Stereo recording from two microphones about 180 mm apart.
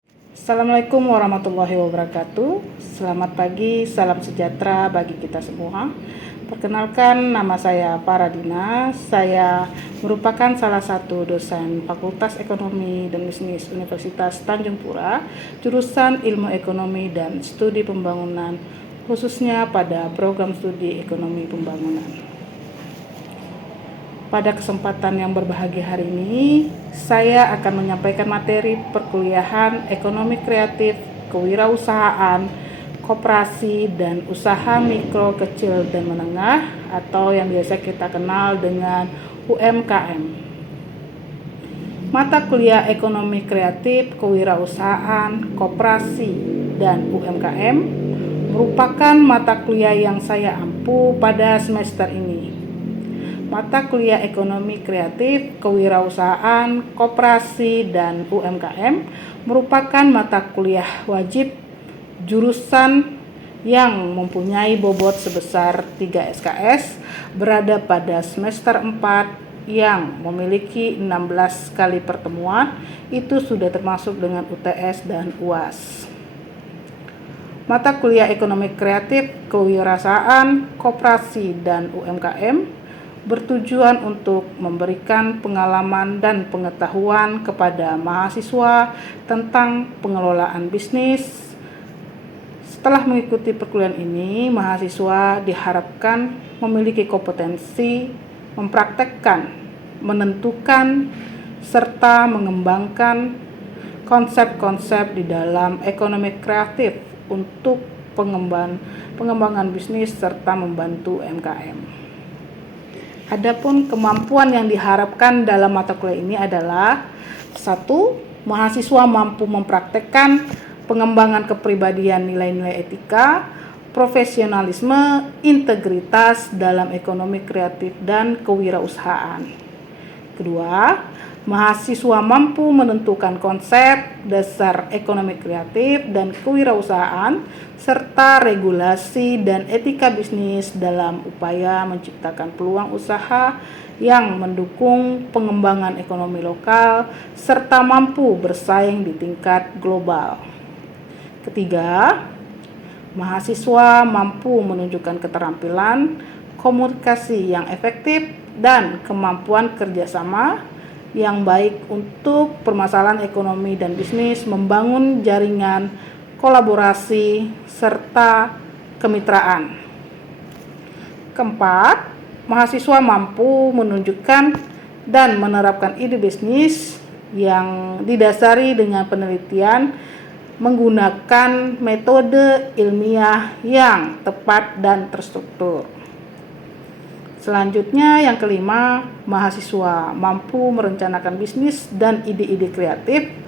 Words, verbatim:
Assalamualaikum warahmatullahi wabarakatuh. Selamat pagi, salam sejahtera bagi kita semua. Perkenalkan, nama saya Paradina. Saya merupakan salah satu dosen Fakultas Ekonomi dan Bisnis Universitas Tanjung Pura, jurusan Ilmu Ekonomi dan Studi Pembangunan, khususnya pada program studi Ekonomi Pembangunan. Pada kesempatan yang berbahagia hari ini, saya akan menyampaikan materi perkuliahan Ekonomi Kreatif, Kewirausahaan, Koperasi, dan Usaha Mikro, Kecil, dan Menengah, atau yang biasa kita kenal dengan U M K M. Mata kuliah Ekonomi Kreatif, Kewirausahaan, Koperasi, dan U M K M merupakan mata kuliah yang saya ampu pada semester ini. Mata kuliah Ekonomi Kreatif, Kewirausahaan, Koperasi, dan U M K M merupakan mata kuliah wajib jurusan yang mempunyai bobot sebesar tiga S K S, berada pada semester empat yang memiliki enam belas kali pertemuan, itu sudah termasuk dengan U T S dan U A S. Mata kuliah Ekonomi Kreatif, Kewirausahaan, Koperasi, dan U M K M bertujuan untuk memberikan pengalaman dan pengetahuan kepada mahasiswa tentang pengelolaan bisnis. Setelah mengikuti perkuliahan ini, mahasiswa diharapkan memiliki kompetensi mempraktekkan, menentukan, serta mengembangkan konsep-konsep di dalam ekonomi kreatif untuk pengembangan, pengembangan bisnis serta membantu U M K M. Adapun kemampuan yang diharapkan dalam mata kuliah ini adalah satu, mahasiswa mampu mempraktekkan pengembangan kepribadian, nilai-nilai etika, profesionalisme, integritas dalam ekonomi kreatif dan kewirausahaan. Kedua, mahasiswa mampu menentukan konsep dasar ekonomi kreatif dan kewirausahaan serta regulasi dan etika bisnis dalam upaya menciptakan peluang usaha yang mendukung pengembangan ekonomi lokal serta mampu bersaing di tingkat global. Ketiga, mahasiswa mampu menunjukkan keterampilan komunikasi yang efektif dan kemampuan kerjasama yang baik untuk permasalahan ekonomi dan bisnis, membangun jaringan kolaborasi serta kemitraan. Keempat, mahasiswa mampu menunjukkan dan menerapkan ide bisnis yang didasari dengan penelitian menggunakan metode ilmiah yang tepat dan terstruktur. Selanjutnya, yang kelima, mahasiswa mampu merencanakan bisnis dan ide-ide kreatif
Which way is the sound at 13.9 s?
10° right (ahead or behind).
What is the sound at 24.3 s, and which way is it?
A woman's voice, 15° right (ahead or behind).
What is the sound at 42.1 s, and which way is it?
A woman's voice, 20° right (ahead or behind).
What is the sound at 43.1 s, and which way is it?
A woman's voice, 20° right (ahead or behind).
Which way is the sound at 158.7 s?
15° right (ahead or behind).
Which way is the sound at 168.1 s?
15° right (ahead or behind).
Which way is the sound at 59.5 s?
15° right (ahead or behind).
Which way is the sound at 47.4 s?
15° right (ahead or behind).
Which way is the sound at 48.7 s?
20° right (ahead or behind).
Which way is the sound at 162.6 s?
15° right (ahead or behind).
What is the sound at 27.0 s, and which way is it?
A woman's voice, 15° right (ahead or behind).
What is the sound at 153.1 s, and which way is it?
A woman's voice, 15° right (ahead or behind).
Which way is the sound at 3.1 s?
15° right (ahead or behind).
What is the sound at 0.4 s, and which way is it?
A woman's voice, 20° right (ahead or behind).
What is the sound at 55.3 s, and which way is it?
A woman's voice, 15° right (ahead or behind).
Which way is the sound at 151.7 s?
15° right (ahead or behind).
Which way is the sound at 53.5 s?
15° right (ahead or behind).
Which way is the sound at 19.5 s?
10° right (ahead or behind).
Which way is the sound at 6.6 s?
15° right (ahead or behind).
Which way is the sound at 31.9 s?
20° right (ahead or behind).